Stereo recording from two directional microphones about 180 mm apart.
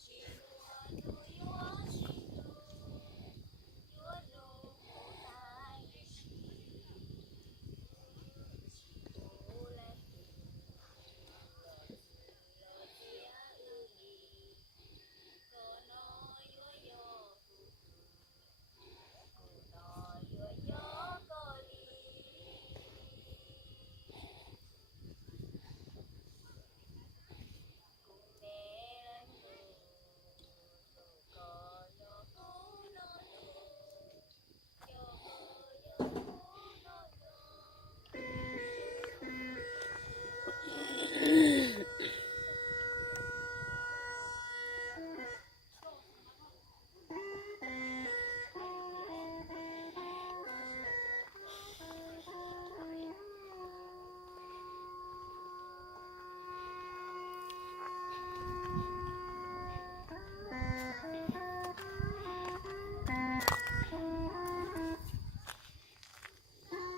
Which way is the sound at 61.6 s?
15° left (ahead or behind).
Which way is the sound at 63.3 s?
15° left (ahead or behind).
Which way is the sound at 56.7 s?
Centre (ahead or behind).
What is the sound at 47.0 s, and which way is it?
Music, 35° left (ahead or behind).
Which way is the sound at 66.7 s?
30° right (ahead or behind).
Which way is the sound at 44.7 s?
30° left (ahead or behind).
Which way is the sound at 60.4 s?
Centre (ahead or behind).